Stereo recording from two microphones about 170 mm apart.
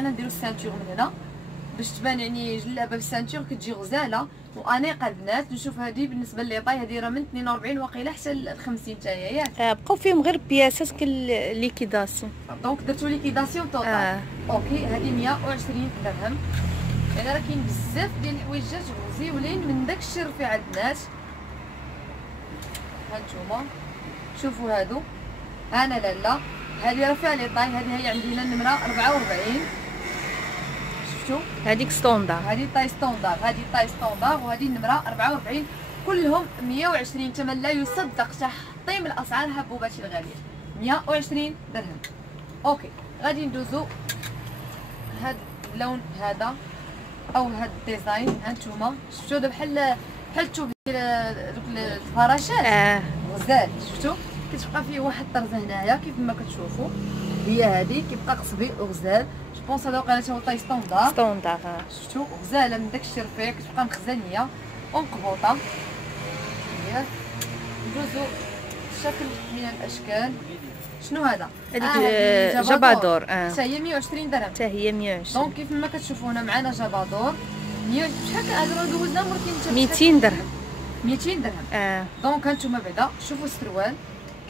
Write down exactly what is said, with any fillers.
انا نديرو السانتور من هنا باش تبان يعني جلابه بالسانتور كتجي غزاله وانيقه البنات. نشوف هذه بالنسبه لي طاي هذه راه من اثنين وأربعين واقيلا حتى ل خمسين تاهي ياك. اه بقاو فيهم غير بياسات كالليكيداسيون دونك درتو ليكيداسيون توتال. آه. اوكي هذه مية وعشرين درهم. يعني راه كاين بزاف ديال الحويجات غزيولين من داكشي رفيع البنات. هانتوما شوفوا هادو انا لالا هذه راه فيها لي طاي. هذه هي عندي هنا النمره أربعة وأربعين. شفتوا هذيك ستوندار هذه طاي ستوندار هذه طاي ستوندار وهذه النمره أربعة وأربعين كلهم مية وعشرين. ثمن لا يصدق تحطيم الاسعار هبوباتي الغاليه مية وعشرين درهم. اوكي غادي ندوزو هاد اللون هذا او هاد الديزاين. هانتوما شفتوا دابا بحال بحال الثوب ديال دوك الفراشات. اه غزال. شفتوا كتبقى فيه واحد الطرزه هنايا كيف ما كتشوفوا هي هذه كيبقى قصبي وغزال. جو بونس هذا وقيلا تا هو طاي ستوندار ستوندار. شفتوا غزاله من داكشي رفيع كتبقى مخزنيه ومقبوطه. ياك ندوزو شكل من الاشكال. شنو هذا؟ هذيك آه جابادور. اه حتى هي مية وعشرين درهم. حتى هي مية وعشرين. دونك كيف ما كتشوفوا هنا معنا جابادور مية شحال هذا دوزنا مرتين ميتين درهم. ميتين درهم. اه دونك هانتوما بعدا شوفوا السروال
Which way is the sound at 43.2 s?
Centre (ahead or behind).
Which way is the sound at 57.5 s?
20° right (ahead or behind).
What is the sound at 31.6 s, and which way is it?
A woman's voice, 5° left (ahead or behind).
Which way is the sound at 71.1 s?
5° left (ahead or behind).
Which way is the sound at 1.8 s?
5° left (ahead or behind).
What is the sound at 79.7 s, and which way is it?
Speech, 5° left (ahead or behind).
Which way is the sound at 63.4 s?
5° left (ahead or behind).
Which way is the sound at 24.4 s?
5° left (ahead or behind).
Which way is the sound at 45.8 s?
Centre (ahead or behind).